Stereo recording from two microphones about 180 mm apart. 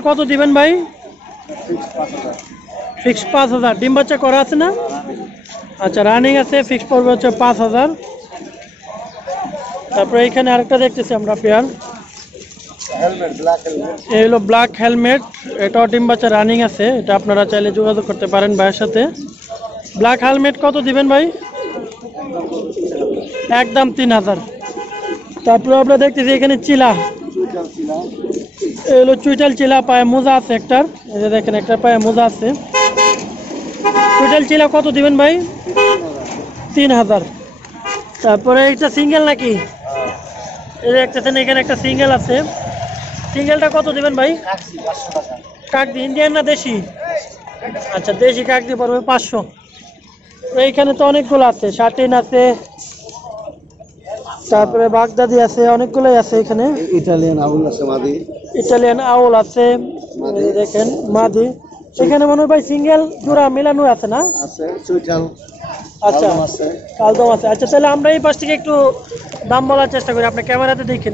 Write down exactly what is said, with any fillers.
কত দিবেন ভাই? ফিক্স পাঁচ হাজার। ডিম বাচ্চা করা আছে না? আচ্ছা, রানিং আছে। ফিক্স পড়বে হচ্ছে পাঁচ হাজার। তারপরে এখানে আরেকটা দেখতেছি আমরা পেয়ার, এই হলো ব্ল্যাক হেলমেট। এটাও ডিম বাচ্চা রানিং আছে। এটা আপনারা চাইলে যোগাযোগ করতে পারেন ভাইয়ের সাথে। ব্ল্যাক হেলমেট কত দিবেন ভাই? একদম তিন হাজার। তারপরে আমরা দেখতেছি এখানে চিলা, এই হলো চুইটাল চিলা, পায়ে মোজা আছে একটার। এই যে দেখেন একটা পায়ে মোজা আছে। চুইটাল চিলা কত দিবেন ভাই? তিন হাজার। তারপরে এটা সিঙ্গেল নাকি? এই দেখতেছেন এখানে একটা সিঙ্গেল আছে। সিঙ্গেলটা কত দিবেন ভাই? কাকদি ইন্ডিয়ান না দেশি? আচ্ছা, দেশি কাকদি পড়বে পাঁচশো। এইখানে তো অনেকগুলো আছে, শার্টিন আছে, তারপরে বাগদাদি আছে, অনেকগুলোই আছে এখানে। ইটালিয়ান আউল আছে, মাদি ইটালিয়ান আউল আছে, দেখেন মাদি। এখানে মনে হয় ভাই সিঙ্গেল জোড়া মিলানো আছে না? আছে, চুইটাল। আচ্ছা, কালদম আছে। আচ্ছা, তাহলে আমরা এই পাশ থেকে একটু দাম বলার চেষ্টা করি, আপনি ক্যামেরাতে দেখেন।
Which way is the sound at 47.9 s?
5° right (ahead or behind).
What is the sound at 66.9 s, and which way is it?
Speech, 5° left (ahead or behind).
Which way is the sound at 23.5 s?
Centre (ahead or behind).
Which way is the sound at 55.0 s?
15° right (ahead or behind).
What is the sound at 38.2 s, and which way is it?
Speech, 25° right (ahead or behind).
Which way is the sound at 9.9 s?
Centre (ahead or behind).